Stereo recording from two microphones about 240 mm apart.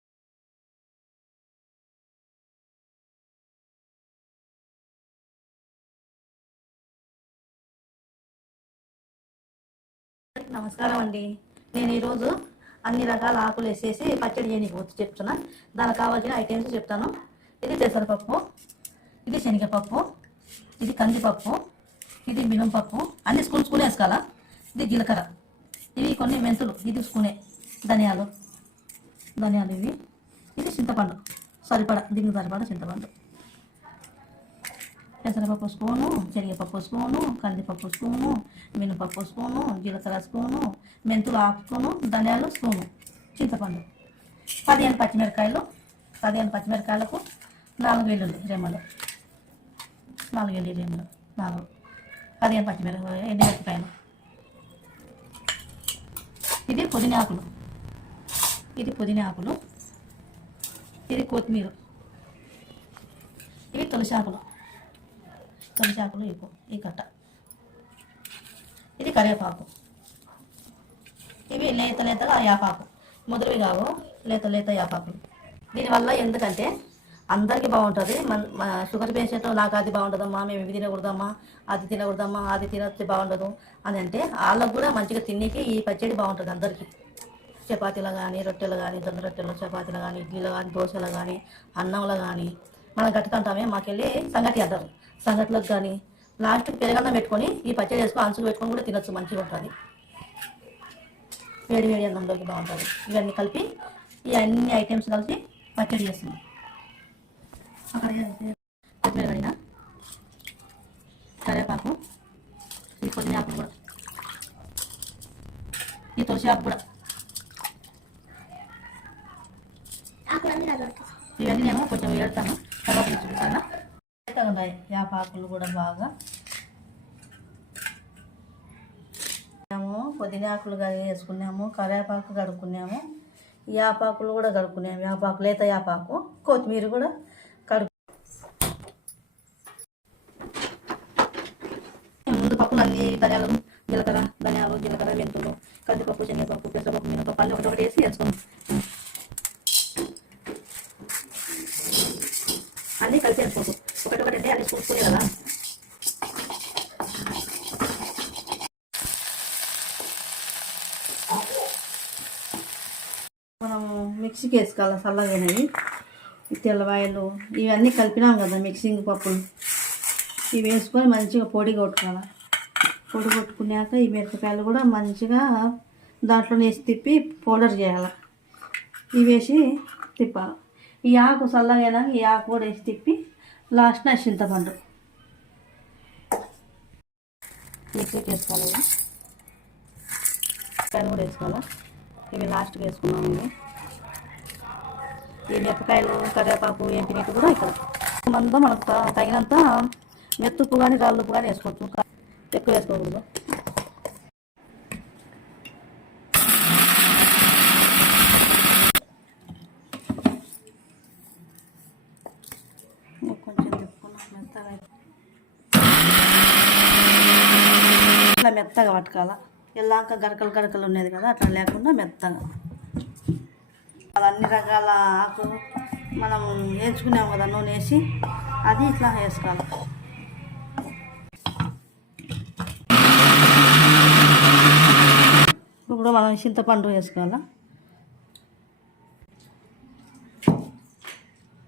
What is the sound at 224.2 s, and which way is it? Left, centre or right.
Speech, left.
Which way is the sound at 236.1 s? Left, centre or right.
Left.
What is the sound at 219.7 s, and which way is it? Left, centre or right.
Speech, left.